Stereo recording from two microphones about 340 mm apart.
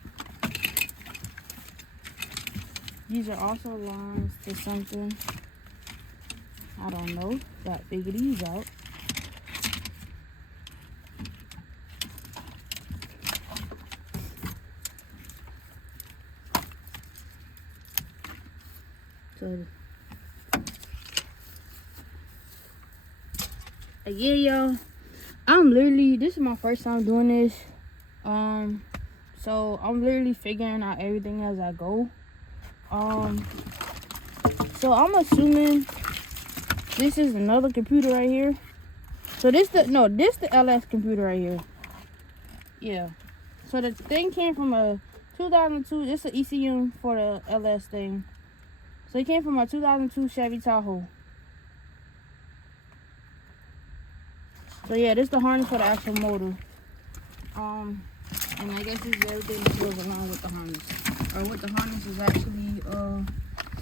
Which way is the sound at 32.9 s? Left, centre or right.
Centre.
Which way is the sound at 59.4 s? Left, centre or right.
Right.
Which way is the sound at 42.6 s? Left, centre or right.
Right.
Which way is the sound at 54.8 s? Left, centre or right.
Centre.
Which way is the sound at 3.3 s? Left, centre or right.
Right.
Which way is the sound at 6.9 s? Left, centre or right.
Right.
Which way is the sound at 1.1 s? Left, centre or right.
Right.